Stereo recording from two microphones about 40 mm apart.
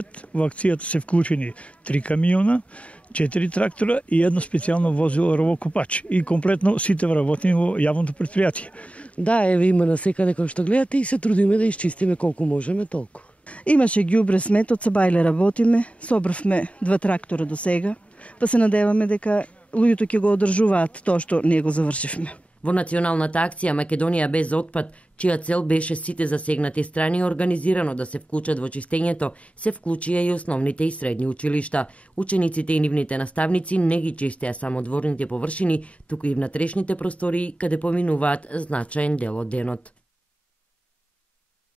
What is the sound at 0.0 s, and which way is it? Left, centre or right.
Speech, left.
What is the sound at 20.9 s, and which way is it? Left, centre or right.
A man's voice, left.